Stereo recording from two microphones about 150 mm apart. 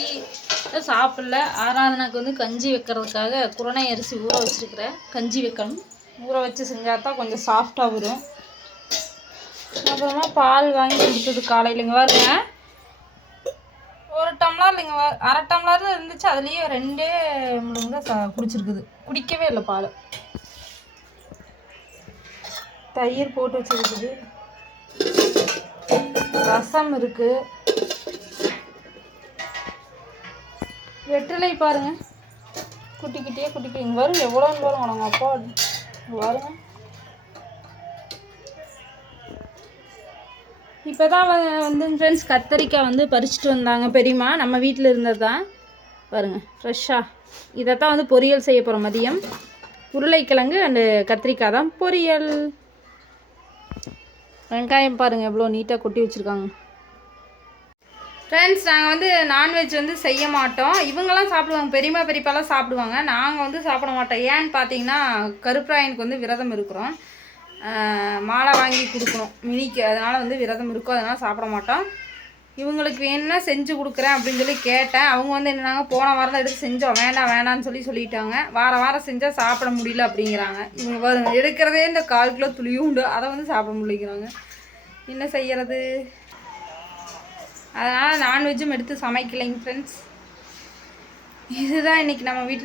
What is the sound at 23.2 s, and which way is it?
A woman's voice, 10° right (ahead or behind).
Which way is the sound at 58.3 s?
5° right (ahead or behind).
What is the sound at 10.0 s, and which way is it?
A woman's voice, 15° right (ahead or behind).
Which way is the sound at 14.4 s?
5° right (ahead or behind).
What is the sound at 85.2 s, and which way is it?
A woman's voice, 10° right (ahead or behind).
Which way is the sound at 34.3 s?
15° right (ahead or behind).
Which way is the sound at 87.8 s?
5° right (ahead or behind).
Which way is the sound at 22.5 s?
15° right (ahead or behind).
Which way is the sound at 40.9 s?
20° right (ahead or behind).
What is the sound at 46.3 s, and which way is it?
A woman's voice, 15° right (ahead or behind).